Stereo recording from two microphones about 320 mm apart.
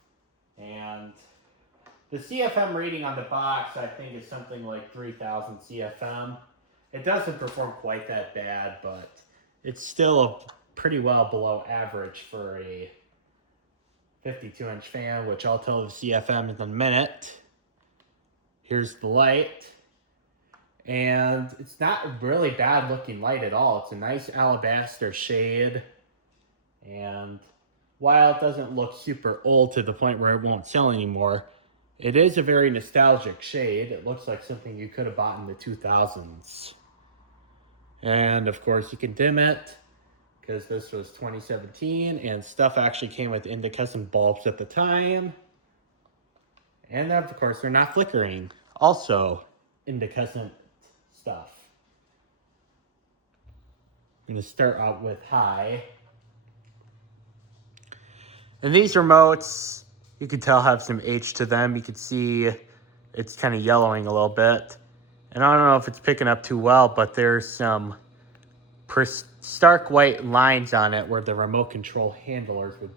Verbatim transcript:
And the C F M rating on the box, I think, is something like three thousand C F M. It doesn't perform quite that bad, but it's still pretty well below average for a fifty-two inch fan, which I'll tell the C F M in a minute. Here's the light. And it's not a really bad looking light at all. It's a nice alabaster shade. And while it doesn't look super old to the point where it won't sell anymore, it is a very nostalgic shade. It looks like something you could have bought in the two thousands. And of course you can dim it because this was twenty seventeen and stuff actually came with incandescent bulbs at the time. And of course they're not flickering. Also incandescent stuff. I'm going to start out with high. And these remotes, you can tell have some age to them. You can see it's kind of yellowing a little bit. And I don't know if it's picking up too well, but there's some stark white lines on it where the remote control handlers would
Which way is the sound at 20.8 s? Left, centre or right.
Right.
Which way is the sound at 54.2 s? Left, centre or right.
Right.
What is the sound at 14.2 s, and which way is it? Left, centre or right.
Speech, right.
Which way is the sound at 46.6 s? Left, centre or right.
Right.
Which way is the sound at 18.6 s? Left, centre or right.
Right.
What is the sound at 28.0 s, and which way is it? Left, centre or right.
Speech, right.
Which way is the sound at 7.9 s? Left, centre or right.
Right.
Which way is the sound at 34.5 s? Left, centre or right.
Right.